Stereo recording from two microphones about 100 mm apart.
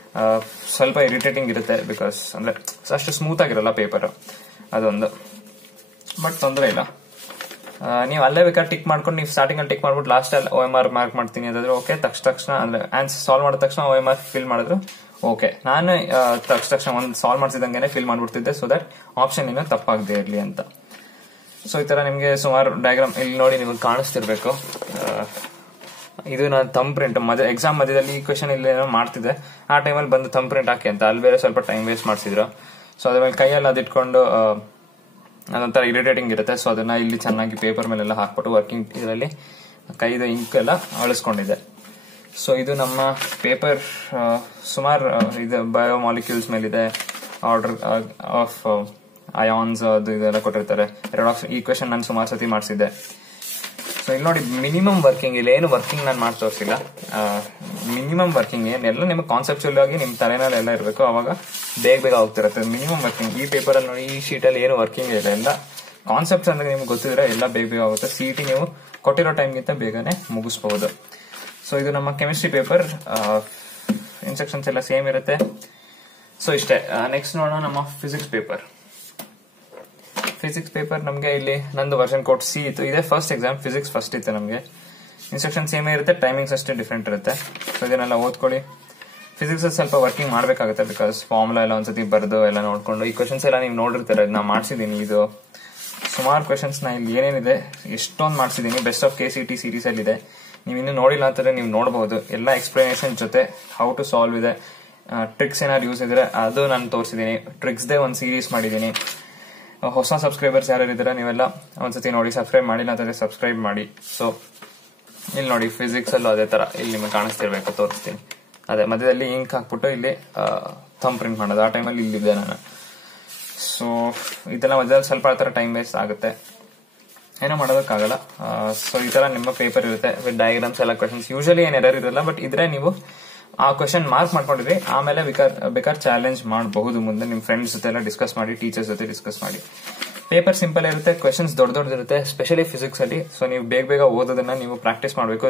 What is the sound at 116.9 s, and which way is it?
Speech, 5° left (ahead or behind).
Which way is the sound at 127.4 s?
35° left (ahead or behind).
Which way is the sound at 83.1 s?
30° left (ahead or behind).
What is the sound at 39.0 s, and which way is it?
Speech, 25° left (ahead or behind).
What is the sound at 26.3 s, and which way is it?
Speech, 20° left (ahead or behind).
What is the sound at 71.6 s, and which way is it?
Speech, 35° left (ahead or behind).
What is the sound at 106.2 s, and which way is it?
Speech, 25° left (ahead or behind).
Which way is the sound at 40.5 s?
35° left (ahead or behind).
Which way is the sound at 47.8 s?
40° left (ahead or behind).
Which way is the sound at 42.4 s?
30° left (ahead or behind).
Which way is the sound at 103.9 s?
30° left (ahead or behind).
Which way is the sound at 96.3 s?
30° left (ahead or behind).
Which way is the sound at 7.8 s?
30° left (ahead or behind).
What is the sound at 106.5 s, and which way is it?
Speech, 10° left (ahead or behind).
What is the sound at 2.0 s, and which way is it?
Speech, 25° left (ahead or behind).